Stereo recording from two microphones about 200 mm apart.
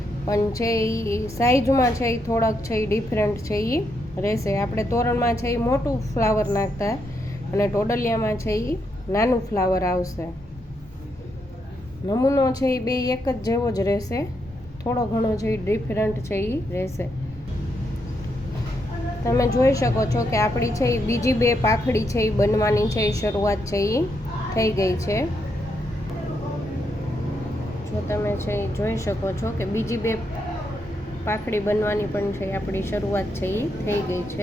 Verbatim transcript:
પણ છે એ સાઈઝમાં છે એ થોડાક છે એ ડિફરન્ટ છે એ રહેશે. આપણે તોરણમાં છે એ મોટું ફ્લાવર નાખતા અને ટોડલિયામાં છે એ નાનું ફ્લાવર આવશે. નમૂનો છે એ બે એક જ જેવો જ રહેશે, થોડો ઘણો છે એ ડિફરન્ટ છે એ રહેશે. તમે જોઈ શકો છો કે આપણી છે એ બીજી બે પાખડી છે એ બનવાની છે એ શરૂઆત છે એ થઈ ગઈ છે. જો તમે છે એ જોઈ શકો છો કે બીજી બે પાખડી બનવાની પણ છે આપણી શરૂઆત છે એ થઈ ગઈ છે.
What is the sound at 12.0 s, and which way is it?
A woman's voice, 15° left (ahead or behind).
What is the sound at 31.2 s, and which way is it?
A woman's voice, 10° left (ahead or behind).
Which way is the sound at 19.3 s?
15° left (ahead or behind).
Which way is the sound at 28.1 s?
10° left (ahead or behind).